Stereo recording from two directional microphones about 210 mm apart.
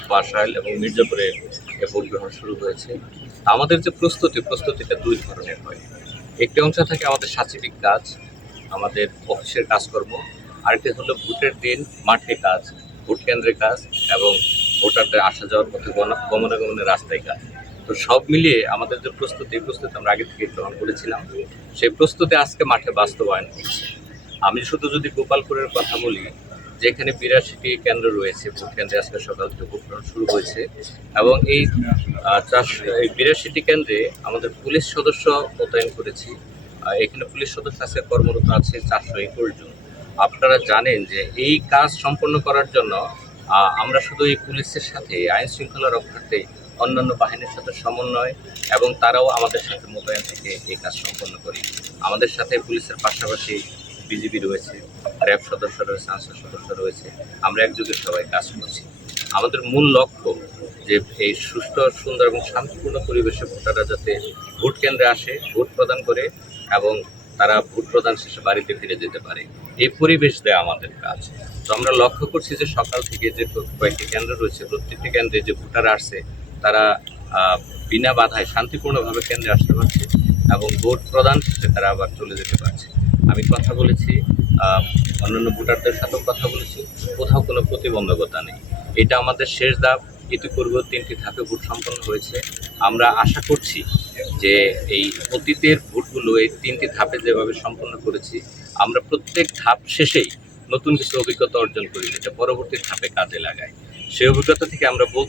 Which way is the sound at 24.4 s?
Centre (ahead or behind).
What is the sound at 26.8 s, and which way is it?
A man's voice, centre (ahead or behind).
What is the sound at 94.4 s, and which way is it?
Speech, centre (ahead or behind).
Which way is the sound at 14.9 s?
Centre (ahead or behind).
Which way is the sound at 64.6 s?
5° right (ahead or behind).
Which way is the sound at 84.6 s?
5° right (ahead or behind).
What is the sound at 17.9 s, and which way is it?
Speech, centre (ahead or behind).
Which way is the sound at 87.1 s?
5° right (ahead or behind).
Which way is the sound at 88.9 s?
Centre (ahead or behind).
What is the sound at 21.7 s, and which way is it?
A man's voice, centre (ahead or behind).